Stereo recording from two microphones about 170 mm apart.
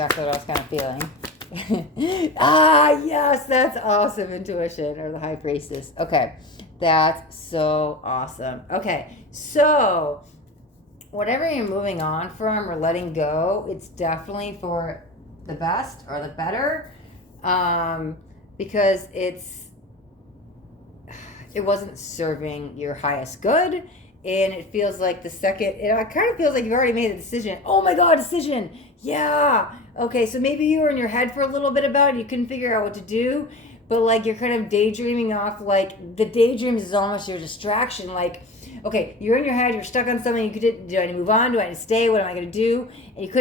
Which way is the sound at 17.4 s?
50° left (ahead or behind).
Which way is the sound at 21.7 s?
45° left (ahead or behind).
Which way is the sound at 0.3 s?
30° left (ahead or behind).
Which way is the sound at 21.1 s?
45° left (ahead or behind).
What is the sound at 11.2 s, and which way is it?
A woman's voice, 45° left (ahead or behind).